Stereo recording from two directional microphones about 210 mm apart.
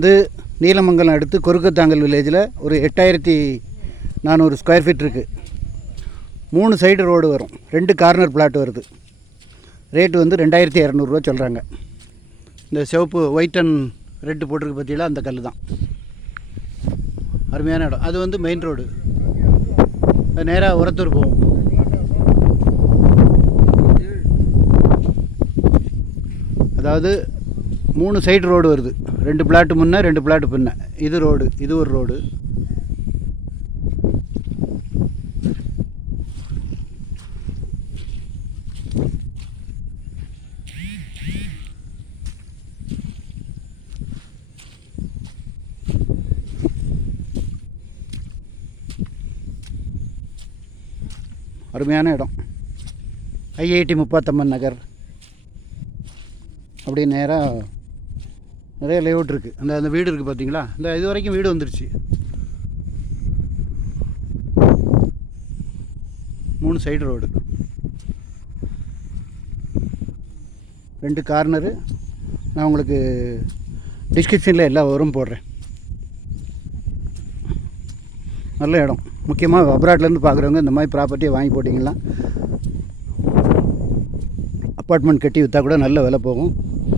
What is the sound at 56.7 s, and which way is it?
Speech, 25° right (ahead or behind).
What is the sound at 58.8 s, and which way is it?
Speech, 20° right (ahead or behind).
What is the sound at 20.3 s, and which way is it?
A man's voice, centre (ahead or behind).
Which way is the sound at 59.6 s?
Centre (ahead or behind).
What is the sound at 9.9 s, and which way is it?
A man's voice, 15° right (ahead or behind).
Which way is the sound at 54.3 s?
25° right (ahead or behind).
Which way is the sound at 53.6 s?
5° right (ahead or behind).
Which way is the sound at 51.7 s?
10° right (ahead or behind).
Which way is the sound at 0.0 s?
15° right (ahead or behind).